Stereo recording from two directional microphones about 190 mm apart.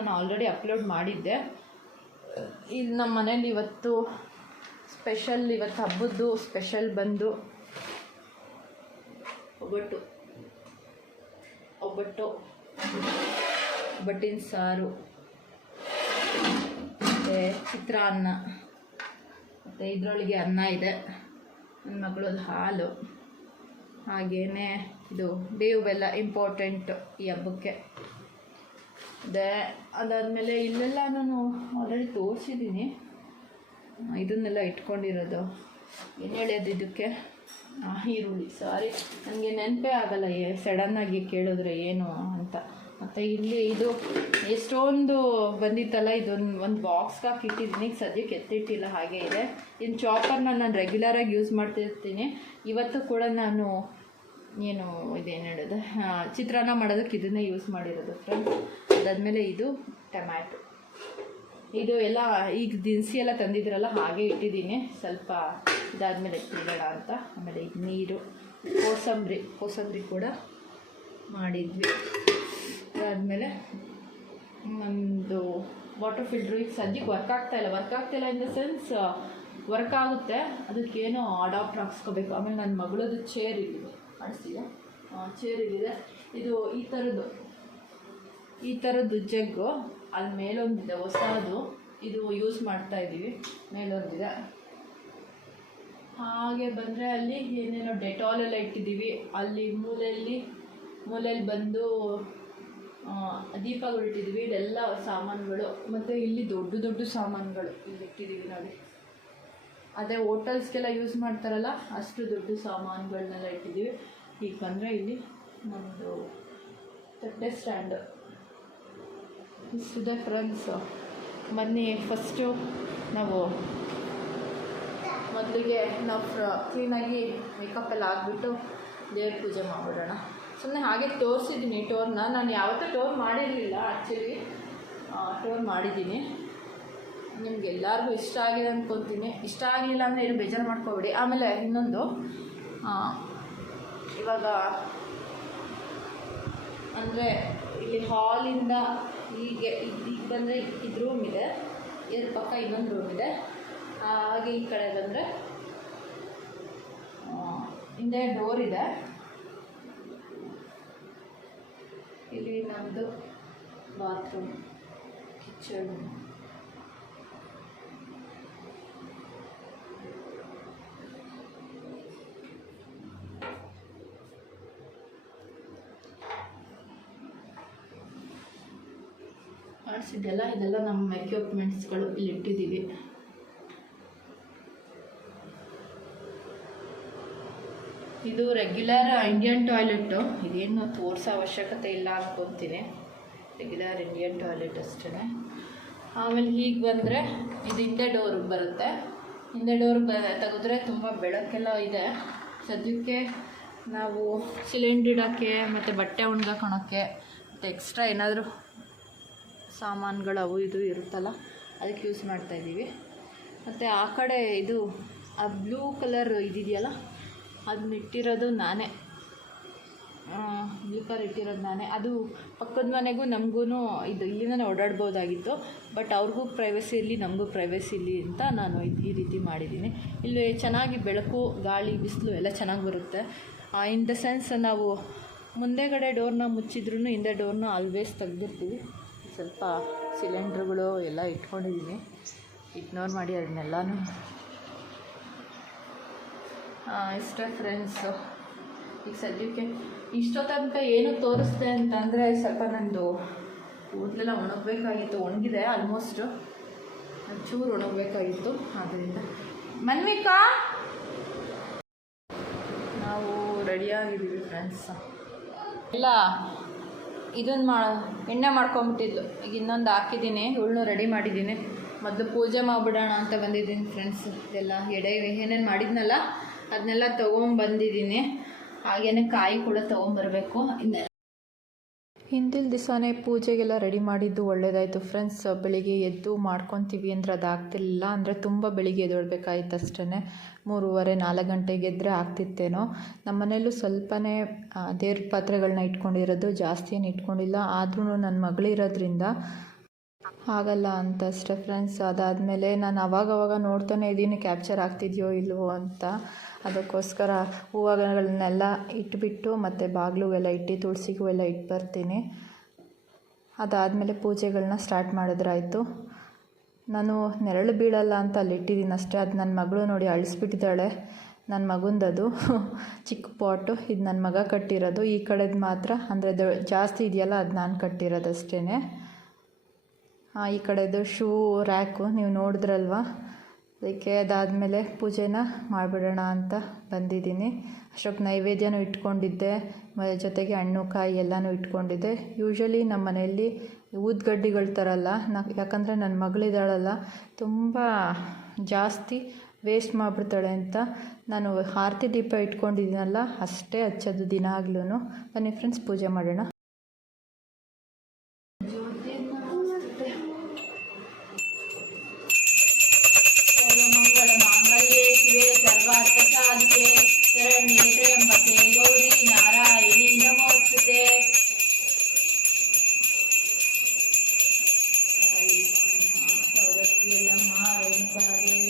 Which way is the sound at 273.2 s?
45° left (ahead or behind).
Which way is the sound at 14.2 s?
55° left (ahead or behind).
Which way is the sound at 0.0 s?
35° left (ahead or behind).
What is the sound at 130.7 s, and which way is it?
A woman's voice, 20° left (ahead or behind).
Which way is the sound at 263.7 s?
10° left (ahead or behind).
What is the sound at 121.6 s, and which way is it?
A woman's voice, 35° left (ahead or behind).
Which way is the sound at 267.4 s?
5° left (ahead or behind).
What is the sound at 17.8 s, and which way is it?
Speech, 55° left (ahead or behind).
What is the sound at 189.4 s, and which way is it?
A woman's voice, 45° right (ahead or behind).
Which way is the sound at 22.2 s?
50° left (ahead or behind).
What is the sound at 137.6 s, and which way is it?
A woman's voice, 20° left (ahead or behind).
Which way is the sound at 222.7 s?
40° left (ahead or behind).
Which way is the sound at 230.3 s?
35° left (ahead or behind).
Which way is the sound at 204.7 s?
25° right (ahead or behind).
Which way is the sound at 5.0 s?
15° left (ahead or behind).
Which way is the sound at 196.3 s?
35° right (ahead or behind).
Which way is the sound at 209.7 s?
5° left (ahead or behind).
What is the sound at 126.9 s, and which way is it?
A woman's voice, 15° left (ahead or behind).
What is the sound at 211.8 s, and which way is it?
Speech, 50° left (ahead or behind).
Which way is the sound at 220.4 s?
30° left (ahead or behind).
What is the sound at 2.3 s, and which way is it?
A woman's voice, 30° left (ahead or behind).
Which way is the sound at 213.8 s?
40° left (ahead or behind).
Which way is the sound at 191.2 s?
40° right (ahead or behind).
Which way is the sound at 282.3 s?
20° right (ahead or behind).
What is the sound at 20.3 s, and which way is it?
Speech, 55° left (ahead or behind).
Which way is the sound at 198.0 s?
20° right (ahead or behind).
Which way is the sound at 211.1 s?
20° left (ahead or behind).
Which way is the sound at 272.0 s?
15° left (ahead or behind).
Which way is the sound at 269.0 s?
10° left (ahead or behind).